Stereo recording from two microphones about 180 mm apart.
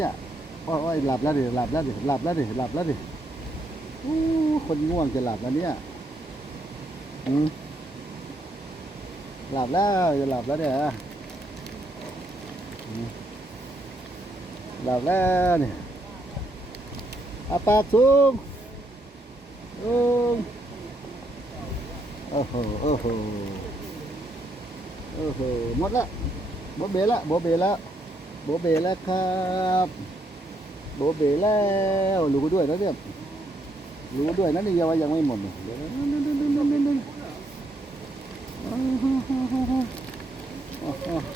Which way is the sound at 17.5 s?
15° left (ahead or behind).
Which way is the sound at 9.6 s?
25° left (ahead or behind).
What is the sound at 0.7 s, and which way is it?
Speech, 20° left (ahead or behind).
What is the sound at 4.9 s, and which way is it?
Speech, 15° left (ahead or behind).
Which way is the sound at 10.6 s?
5° left (ahead or behind).